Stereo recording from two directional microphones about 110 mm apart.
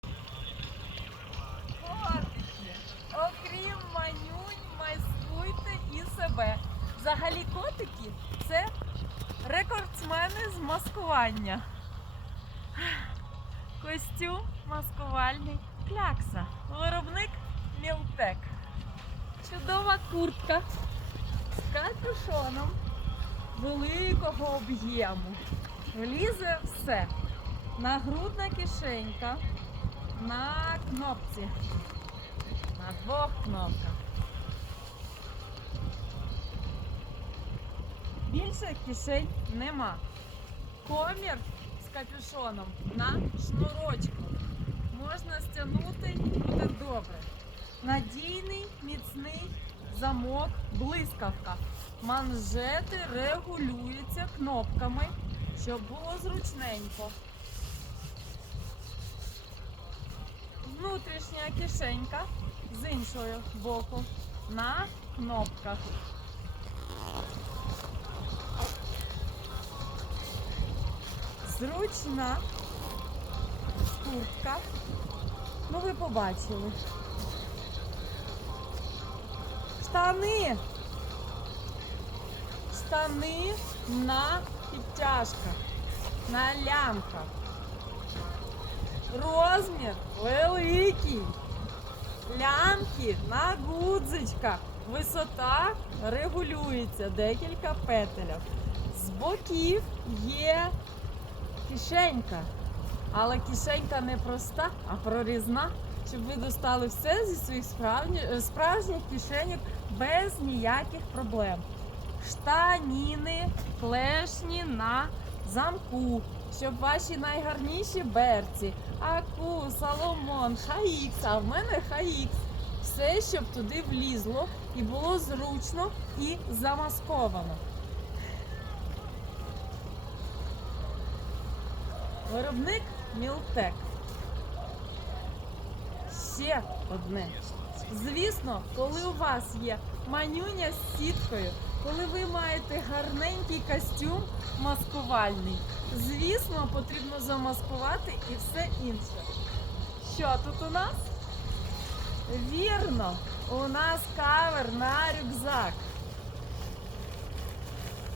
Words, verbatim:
Котики, окрім манюнь, майструйте і себе. Взагалі котики – це рекордсмени з маскування. Костюм маскувальний Клякса. Виробник Мілтек. Чудова куртка з капюшоном великого об'єму. Влізе все. Нагрудна кишенька на кнопці. На двох кнопках. Більше кишень нема. Комір з капюшоном на шнурочку. Можна стягнути і буде добре. Надійний, міцний замок, блискавка. Манжети регулюються кнопками, щоб було зручненько. Внутрішня кишенька з іншого боку на кнопках. Зручна куртка. Ну ви побачили. Штани. Штани на підтяжках, на лямках. Розмір великий. Лямки на гудзичках. Висота регулюється, декілька петелів. З боків є кишенька. Але кишенька не проста, а прорізна, щоб ви достали все зі своїх справжніх, справжніх кишеньок без ніяких проблем. Штаніни, клешні на замку, щоб ваші найгарніші берці, Аку, Соломон, Хаїкс, а в мене Хаїкс. Все, щоб туди влізло і було зручно і замасковано. Виробник Мілтек. Ще одне. Звісно, коли у вас є манюня з сіткою, коли ви маєте гарненький костюм маскувальний, звісно, потрібно замаскувати і все інше. Що тут у нас? Вірно, у нас кавер на рюкзак.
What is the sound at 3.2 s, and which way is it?
Vehicle, 30° left (ahead or behind).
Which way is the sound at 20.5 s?
50° left (ahead or behind).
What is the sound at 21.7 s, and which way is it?
Speech, 35° left (ahead or behind).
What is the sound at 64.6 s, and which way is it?
Speech, 25° left (ahead or behind).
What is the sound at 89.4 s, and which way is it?
Speech, 25° left (ahead or behind).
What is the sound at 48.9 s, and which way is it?
Music, 30° left (ahead or behind).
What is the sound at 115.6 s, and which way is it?
Speech, 20° left (ahead or behind).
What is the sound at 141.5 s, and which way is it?
Speech, 30° right (ahead or behind).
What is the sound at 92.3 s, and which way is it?
Speech, 30° left (ahead or behind).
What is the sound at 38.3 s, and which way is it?
Speech, 20° left (ahead or behind).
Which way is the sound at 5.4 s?
30° left (ahead or behind).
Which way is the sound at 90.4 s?
25° left (ahead or behind).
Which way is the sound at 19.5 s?
30° left (ahead or behind).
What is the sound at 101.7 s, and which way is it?
Speech, 30° left (ahead or behind).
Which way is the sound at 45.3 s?
25° left (ahead or behind).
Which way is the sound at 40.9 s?
30° left (ahead or behind).